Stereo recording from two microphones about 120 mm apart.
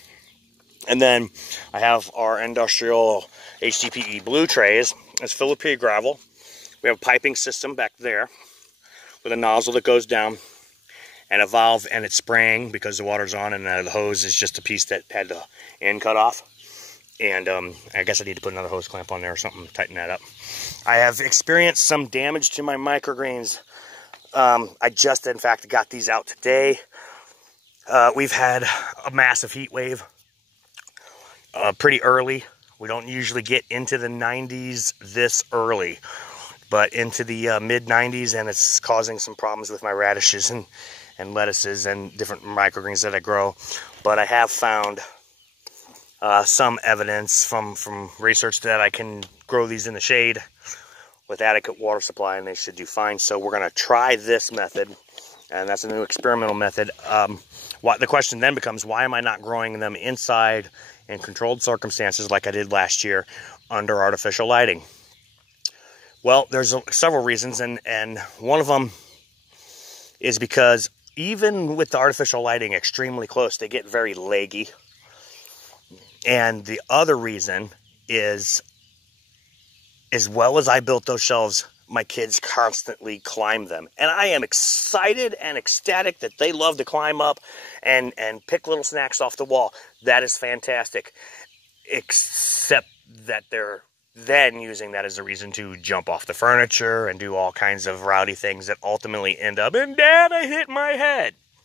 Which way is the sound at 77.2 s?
15° left (ahead or behind).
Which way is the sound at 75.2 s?
10° left (ahead or behind).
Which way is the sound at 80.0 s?
10° left (ahead or behind).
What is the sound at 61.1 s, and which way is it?
Speech, 20° left (ahead or behind).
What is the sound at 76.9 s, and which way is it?
Speech, 5° left (ahead or behind).